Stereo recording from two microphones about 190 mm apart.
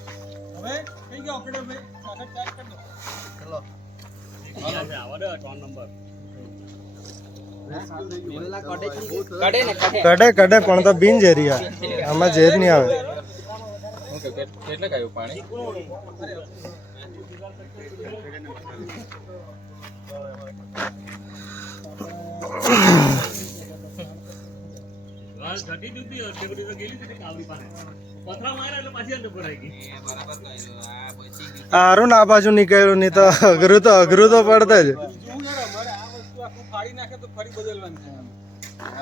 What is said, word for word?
હવે કઈ ગયો આપણે ભાઈ સાસઠ ચાર્જ કરી દો ચલો આ છે આવડે ત્રણ નંબર કડે ને કડે કડે પણ તો બિન ઝેરિયા આમાં ઝેર નહીં આવે ઓકે કેટલે કાયું પાણી વાલ ઘટી દીધી હશે કે તો ગેલી તે કાવડી પાને પથરા મારે એટલે પાછી અંદર ભરાઈ ગઈ એ બરાબર કહ્યું આ બચી ગઈ આરું ના બાજુ નીકળ્યો નહીં તો અઘરું તો અઘરું તો પડતા જ જો યાર અમારે આ વસ્તુ આખું ફાડી નાખે તો ફરી બદલવાનું છે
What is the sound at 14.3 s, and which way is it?
Speech, 65° right (ahead or behind).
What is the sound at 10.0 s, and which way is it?
Speech, 10° left (ahead or behind).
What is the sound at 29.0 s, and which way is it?
A man's voice, 60° left (ahead or behind).